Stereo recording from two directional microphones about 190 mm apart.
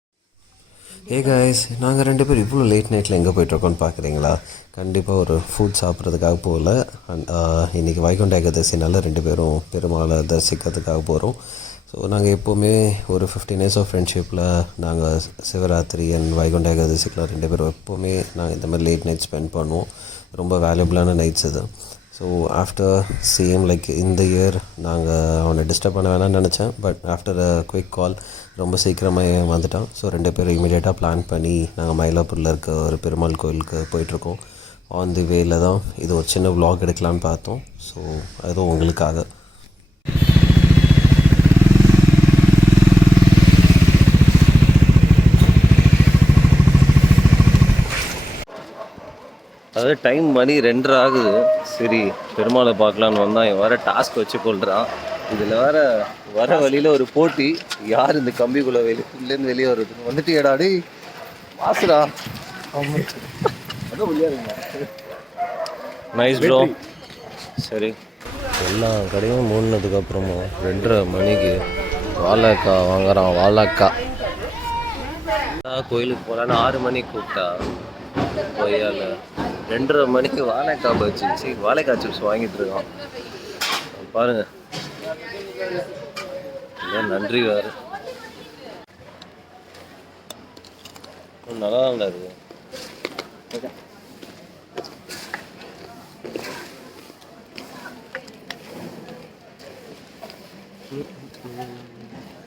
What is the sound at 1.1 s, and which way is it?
Speech, 35° left (ahead or behind).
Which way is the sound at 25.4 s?
25° left (ahead or behind).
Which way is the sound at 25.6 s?
40° left (ahead or behind).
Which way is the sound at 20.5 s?
40° left (ahead or behind).